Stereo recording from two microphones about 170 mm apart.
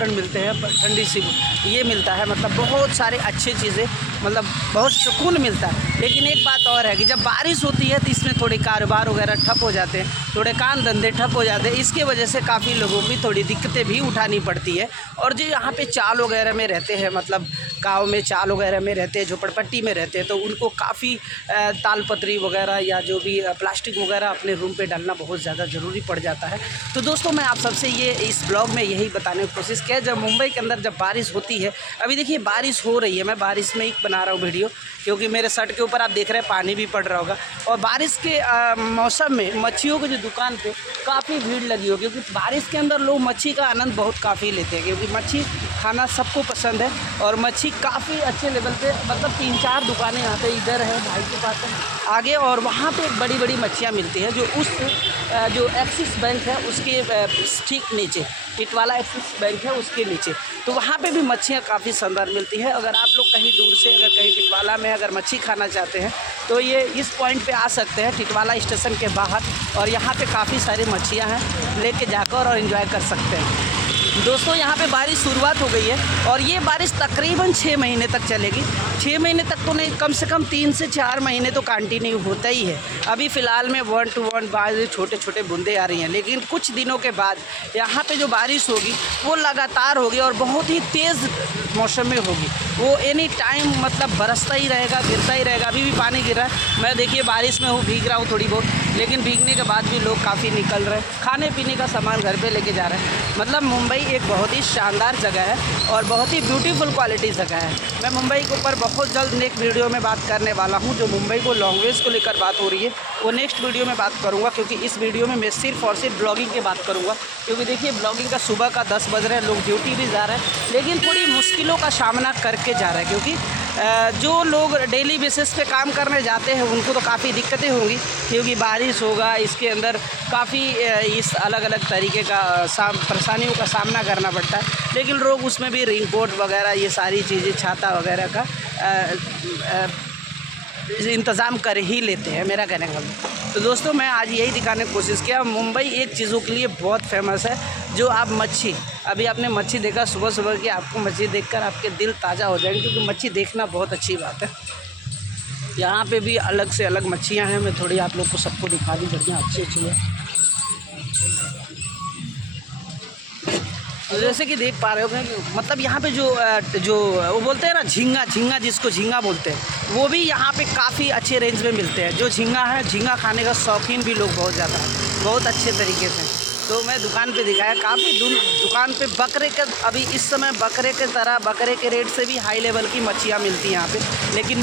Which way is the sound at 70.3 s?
25° right (ahead or behind).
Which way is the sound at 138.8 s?
15° right (ahead or behind).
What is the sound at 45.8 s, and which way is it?
Speech, 30° right (ahead or behind).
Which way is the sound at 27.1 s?
20° right (ahead or behind).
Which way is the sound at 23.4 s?
20° right (ahead or behind).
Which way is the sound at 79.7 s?
15° right (ahead or behind).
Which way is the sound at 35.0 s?
10° right (ahead or behind).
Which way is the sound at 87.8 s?
20° right (ahead or behind).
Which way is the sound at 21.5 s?
20° right (ahead or behind).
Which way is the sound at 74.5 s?
20° right (ahead or behind).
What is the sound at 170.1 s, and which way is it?
Speech, 10° right (ahead or behind).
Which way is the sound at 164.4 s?
25° right (ahead or behind).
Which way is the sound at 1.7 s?
25° right (ahead or behind).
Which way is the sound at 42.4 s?
25° right (ahead or behind).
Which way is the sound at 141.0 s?
15° right (ahead or behind).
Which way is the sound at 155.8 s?
20° right (ahead or behind).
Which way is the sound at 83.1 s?
15° right (ahead or behind).